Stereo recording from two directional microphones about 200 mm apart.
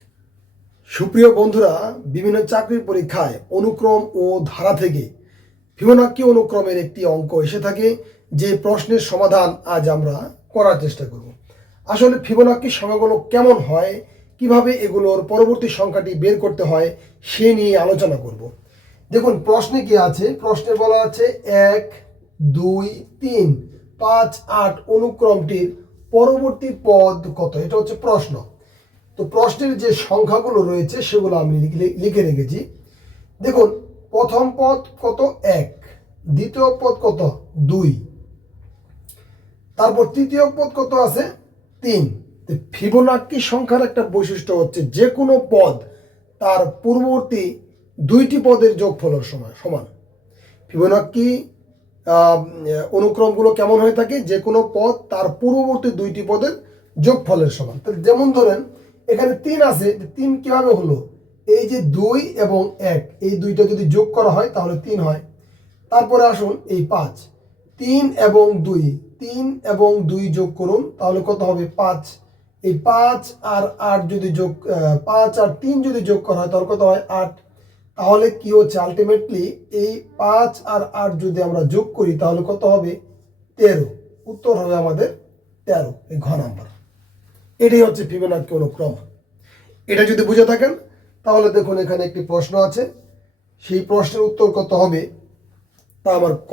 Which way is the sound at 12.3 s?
10° left (ahead or behind).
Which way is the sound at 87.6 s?
15° left (ahead or behind).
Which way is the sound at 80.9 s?
10° left (ahead or behind).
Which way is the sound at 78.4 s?
10° left (ahead or behind).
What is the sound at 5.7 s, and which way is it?
Speech, centre (ahead or behind).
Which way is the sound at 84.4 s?
15° left (ahead or behind).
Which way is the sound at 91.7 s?
15° left (ahead or behind).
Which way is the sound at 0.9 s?
Centre (ahead or behind).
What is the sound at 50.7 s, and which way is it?
Speech, centre (ahead or behind).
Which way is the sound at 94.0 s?
20° left (ahead or behind).